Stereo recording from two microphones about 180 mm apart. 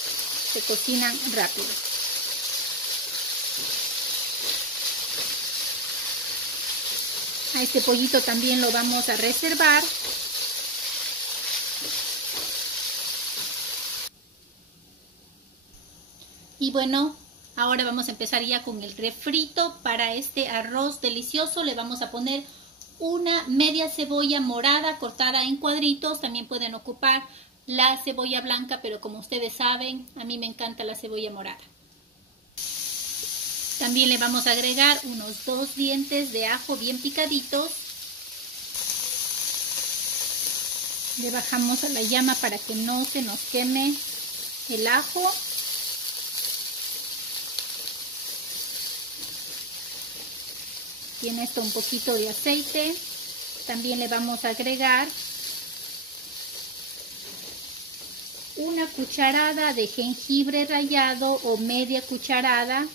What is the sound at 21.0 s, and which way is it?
A woman's voice, 35° right (ahead or behind).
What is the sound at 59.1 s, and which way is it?
Speech, 55° right (ahead or behind).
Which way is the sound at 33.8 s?
50° right (ahead or behind).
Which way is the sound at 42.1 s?
60° right (ahead or behind).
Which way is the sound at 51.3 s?
55° right (ahead or behind).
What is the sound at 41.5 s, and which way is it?
Sizzle, 65° right (ahead or behind).